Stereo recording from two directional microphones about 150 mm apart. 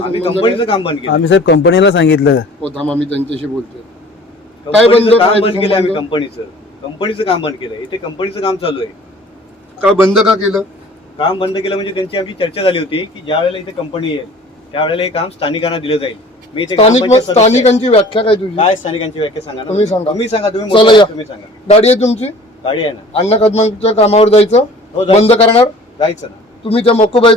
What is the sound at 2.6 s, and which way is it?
A man's voice, 5° left (ahead or behind).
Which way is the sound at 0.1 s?
35° left (ahead or behind).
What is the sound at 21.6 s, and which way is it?
A man's voice, 45° left (ahead or behind).